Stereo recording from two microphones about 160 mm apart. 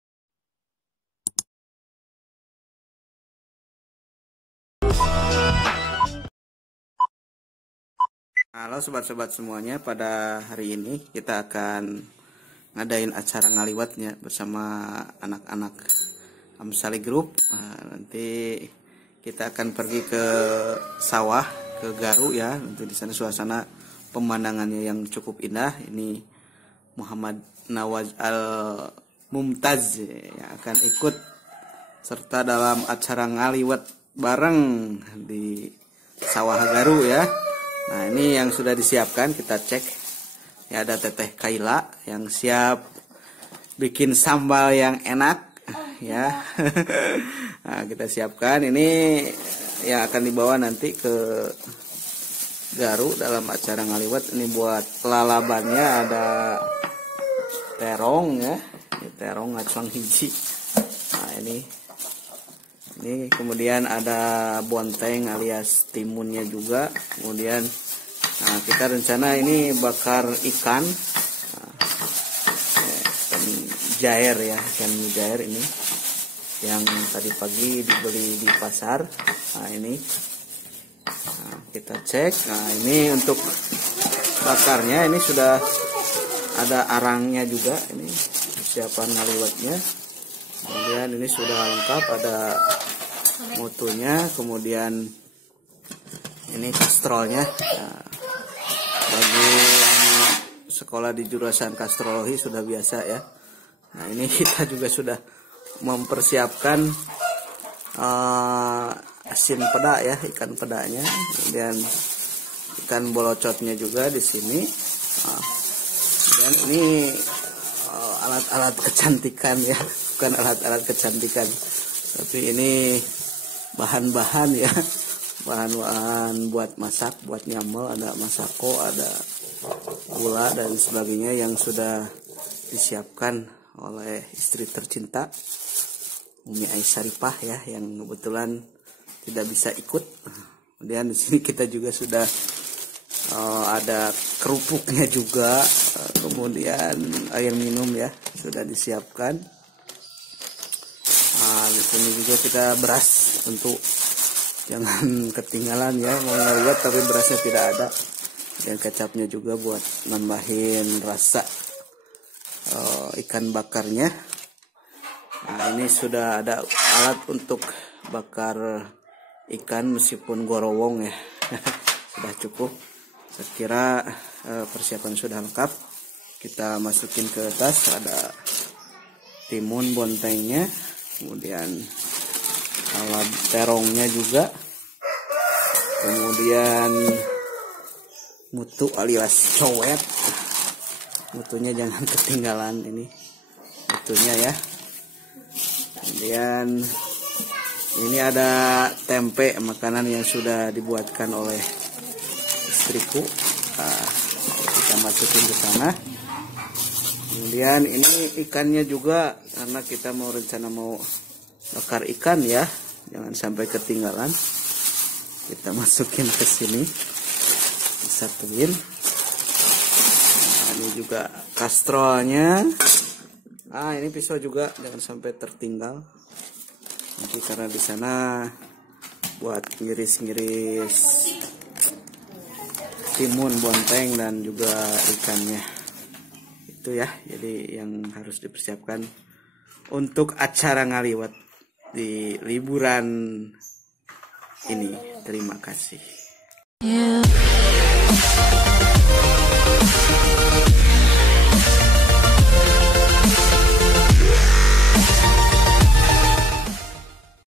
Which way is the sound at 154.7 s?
20° right (ahead or behind).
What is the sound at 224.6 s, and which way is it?
Speech, 30° right (ahead or behind).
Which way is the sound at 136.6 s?
25° right (ahead or behind).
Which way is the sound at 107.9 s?
15° right (ahead or behind).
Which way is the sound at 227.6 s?
15° right (ahead or behind).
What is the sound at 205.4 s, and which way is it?
Speech, centre (ahead or behind).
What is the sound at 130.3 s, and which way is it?
Speech, 30° right (ahead or behind).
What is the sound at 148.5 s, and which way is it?
Speech, 20° right (ahead or behind).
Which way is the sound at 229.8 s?
15° right (ahead or behind).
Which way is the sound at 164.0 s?
20° right (ahead or behind).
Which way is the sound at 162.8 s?
20° right (ahead or behind).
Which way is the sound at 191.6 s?
25° right (ahead or behind).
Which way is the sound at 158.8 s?
20° right (ahead or behind).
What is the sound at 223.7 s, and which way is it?
Speech, 15° right (ahead or behind).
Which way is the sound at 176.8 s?
20° right (ahead or behind).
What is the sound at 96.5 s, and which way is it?
Speech, 15° right (ahead or behind).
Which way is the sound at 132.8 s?
15° right (ahead or behind).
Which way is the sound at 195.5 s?
45° left (ahead or behind).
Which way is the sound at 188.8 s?
25° right (ahead or behind).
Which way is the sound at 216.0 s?
20° right (ahead or behind).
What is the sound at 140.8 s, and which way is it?
Speech, 20° right (ahead or behind).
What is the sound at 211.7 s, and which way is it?
Speech, centre (ahead or behind).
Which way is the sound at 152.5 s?
25° right (ahead or behind).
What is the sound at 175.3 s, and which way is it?
Speech, 15° right (ahead or behind).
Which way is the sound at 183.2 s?
Centre (ahead or behind).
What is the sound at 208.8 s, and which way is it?
Speech, 5° right (ahead or behind).